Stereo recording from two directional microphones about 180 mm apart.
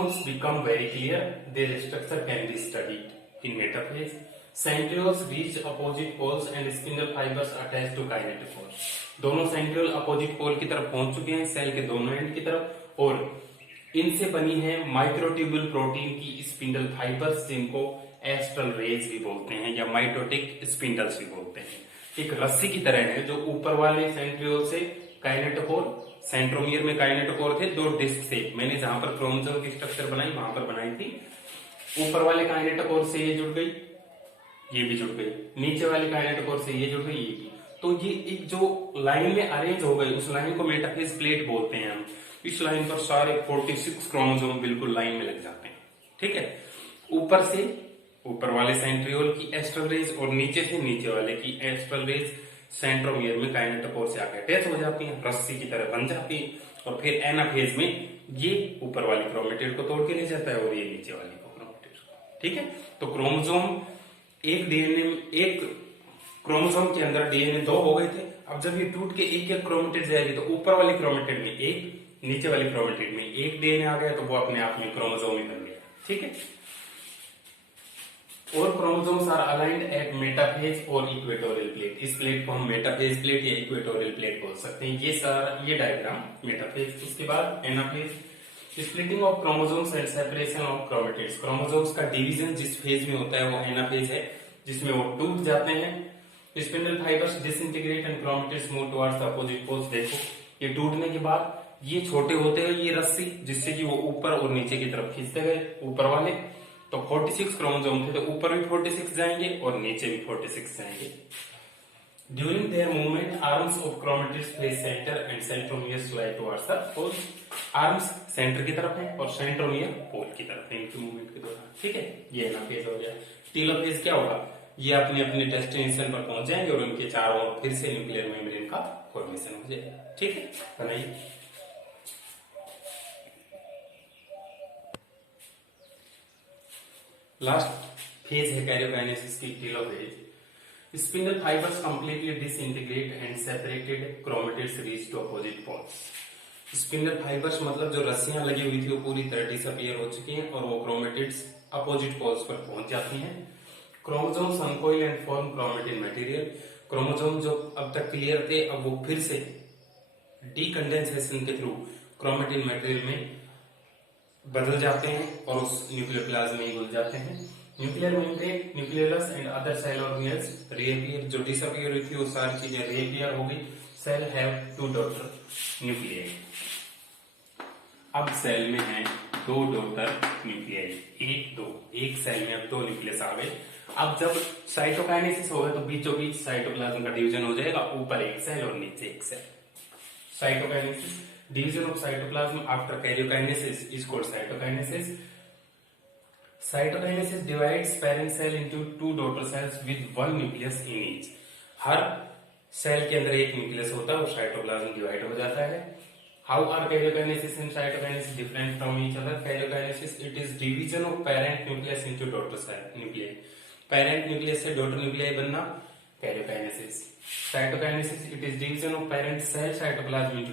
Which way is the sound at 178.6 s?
Centre (ahead or behind).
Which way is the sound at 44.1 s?
Centre (ahead or behind).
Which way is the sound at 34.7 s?
10° left (ahead or behind).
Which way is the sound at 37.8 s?
Centre (ahead or behind).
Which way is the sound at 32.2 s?
Centre (ahead or behind).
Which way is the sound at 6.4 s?
15° left (ahead or behind).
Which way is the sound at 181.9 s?
15° left (ahead or behind).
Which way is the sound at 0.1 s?
15° left (ahead or behind).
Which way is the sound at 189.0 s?
10° left (ahead or behind).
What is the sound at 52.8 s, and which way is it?
A man's voice, 10° left (ahead or behind).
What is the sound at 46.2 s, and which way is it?
A man's voice, 10° left (ahead or behind).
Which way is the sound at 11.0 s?
15° left (ahead or behind).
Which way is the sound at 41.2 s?
10° left (ahead or behind).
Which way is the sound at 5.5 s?
Centre (ahead or behind).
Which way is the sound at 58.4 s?
10° left (ahead or behind).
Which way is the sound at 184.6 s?
15° left (ahead or behind).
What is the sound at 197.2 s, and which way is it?
A man's voice, 15° left (ahead or behind).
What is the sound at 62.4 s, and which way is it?
A man's voice, centre (ahead or behind).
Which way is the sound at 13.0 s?
5° left (ahead or behind).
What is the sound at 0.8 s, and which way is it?
A man's voice, centre (ahead or behind).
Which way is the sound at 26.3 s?
15° left (ahead or behind).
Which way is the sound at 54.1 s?
Centre (ahead or behind).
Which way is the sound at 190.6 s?
Centre (ahead or behind).